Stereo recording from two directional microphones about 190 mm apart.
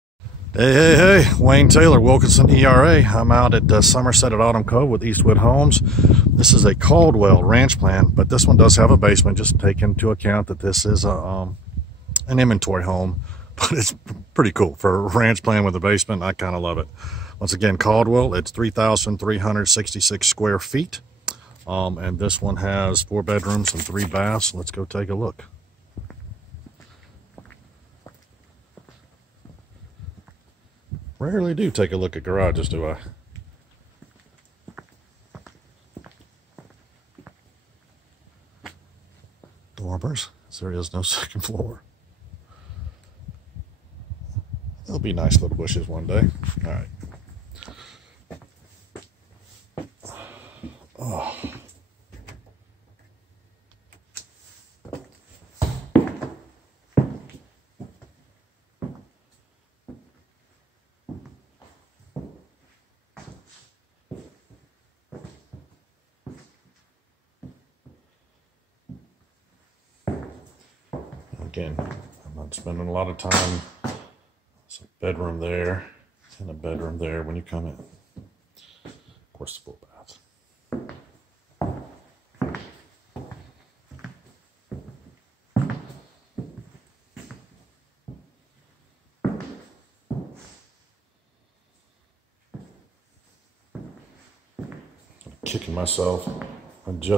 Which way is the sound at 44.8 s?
Centre (ahead or behind).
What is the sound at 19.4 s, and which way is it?
Speech, centre (ahead or behind).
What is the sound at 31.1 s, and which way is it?
Speech, 5° right (ahead or behind).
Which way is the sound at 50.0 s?
10° right (ahead or behind).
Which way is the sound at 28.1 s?
20° left (ahead or behind).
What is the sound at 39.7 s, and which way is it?
Speech, centre (ahead or behind).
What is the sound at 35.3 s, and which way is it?
Horse, 5° right (ahead or behind).